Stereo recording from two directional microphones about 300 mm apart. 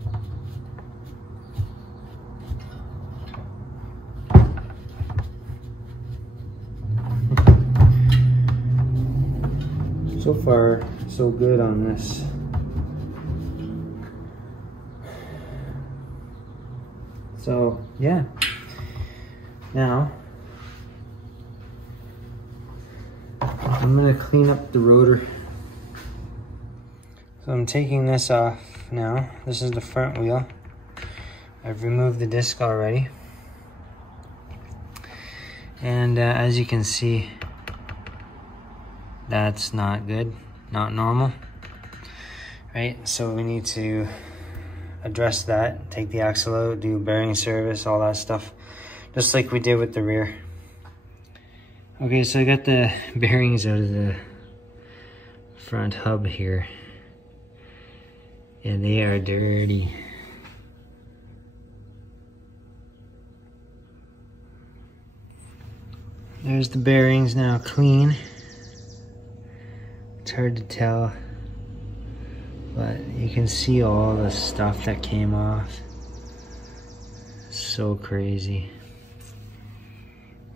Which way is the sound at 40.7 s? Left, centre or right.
Centre.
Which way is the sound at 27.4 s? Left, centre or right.
Centre.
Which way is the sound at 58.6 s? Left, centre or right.
Centre.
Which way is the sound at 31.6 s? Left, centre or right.
Centre.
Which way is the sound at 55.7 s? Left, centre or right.
Centre.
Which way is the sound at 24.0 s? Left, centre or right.
Left.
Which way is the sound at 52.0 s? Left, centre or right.
Centre.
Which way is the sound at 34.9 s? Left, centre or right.
Centre.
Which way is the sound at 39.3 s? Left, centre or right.
Centre.